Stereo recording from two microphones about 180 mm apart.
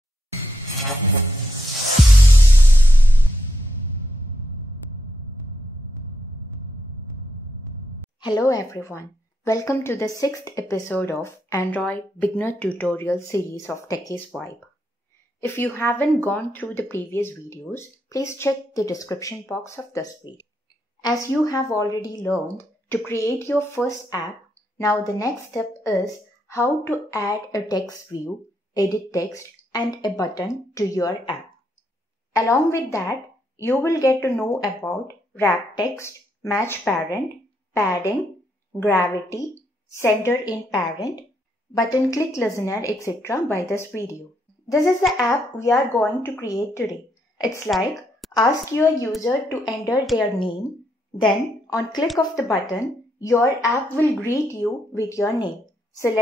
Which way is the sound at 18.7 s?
20° left (ahead or behind).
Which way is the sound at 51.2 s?
25° left (ahead or behind).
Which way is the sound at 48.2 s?
Centre (ahead or behind).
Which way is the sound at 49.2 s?
20° left (ahead or behind).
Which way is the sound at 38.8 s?
15° left (ahead or behind).